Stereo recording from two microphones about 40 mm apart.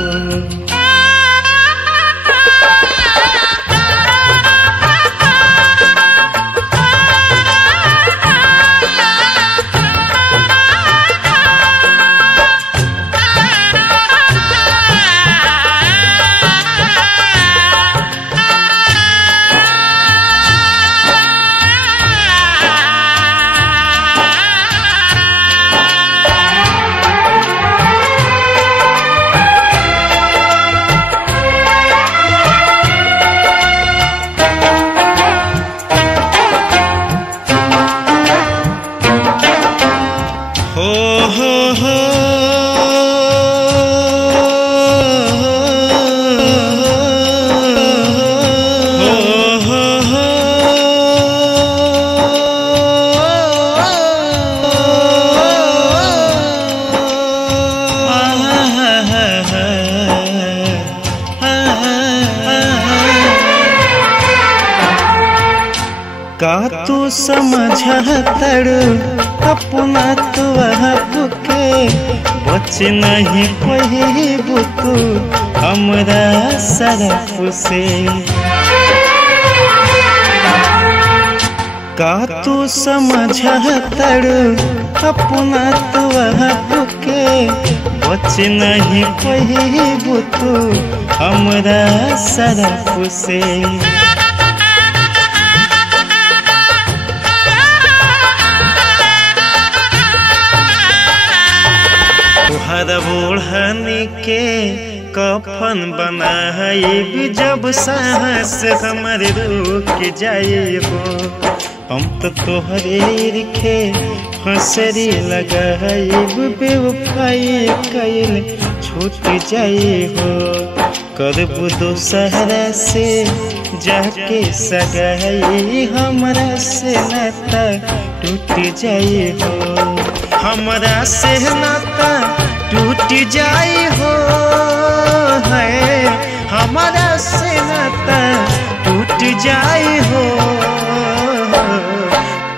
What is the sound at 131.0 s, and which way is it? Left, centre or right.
Music, centre.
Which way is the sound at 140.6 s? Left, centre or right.
Right.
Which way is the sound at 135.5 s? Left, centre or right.
Centre.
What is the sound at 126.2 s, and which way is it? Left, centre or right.
Music, right.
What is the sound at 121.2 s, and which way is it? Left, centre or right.
Music, centre.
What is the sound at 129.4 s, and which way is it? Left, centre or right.
Music, right.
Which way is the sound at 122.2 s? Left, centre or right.
Centre.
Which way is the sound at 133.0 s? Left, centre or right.
Centre.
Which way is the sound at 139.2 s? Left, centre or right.
Centre.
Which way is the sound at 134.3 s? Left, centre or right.
Centre.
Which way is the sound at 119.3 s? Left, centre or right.
Centre.